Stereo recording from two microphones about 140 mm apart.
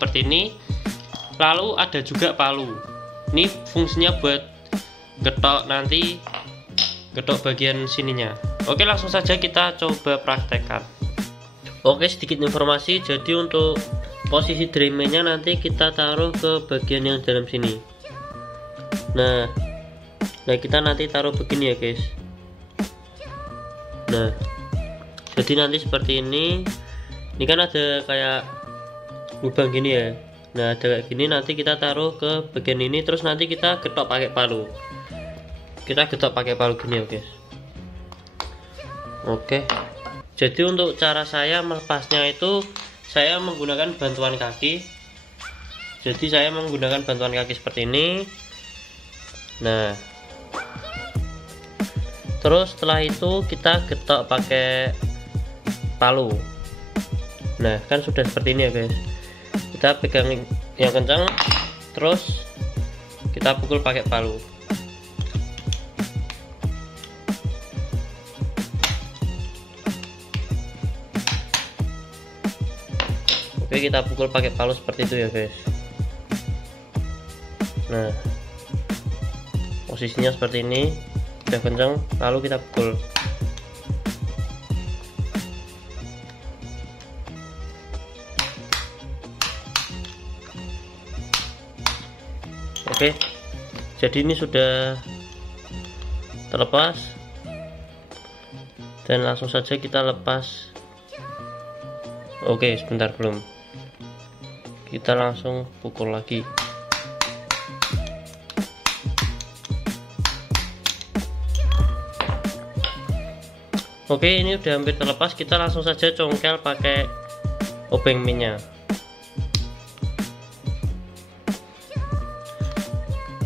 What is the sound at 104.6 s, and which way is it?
Music, centre (ahead or behind).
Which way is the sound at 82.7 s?
Centre (ahead or behind).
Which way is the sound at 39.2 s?
Centre (ahead or behind).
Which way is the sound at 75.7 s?
Centre (ahead or behind).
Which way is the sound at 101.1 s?
5° left (ahead or behind).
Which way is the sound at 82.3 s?
15° right (ahead or behind).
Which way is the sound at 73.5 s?
Centre (ahead or behind).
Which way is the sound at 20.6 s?
Centre (ahead or behind).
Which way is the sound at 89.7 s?
Centre (ahead or behind).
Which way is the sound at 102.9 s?
Centre (ahead or behind).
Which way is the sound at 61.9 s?
5° right (ahead or behind).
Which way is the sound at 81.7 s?
15° right (ahead or behind).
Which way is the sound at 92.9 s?
5° left (ahead or behind).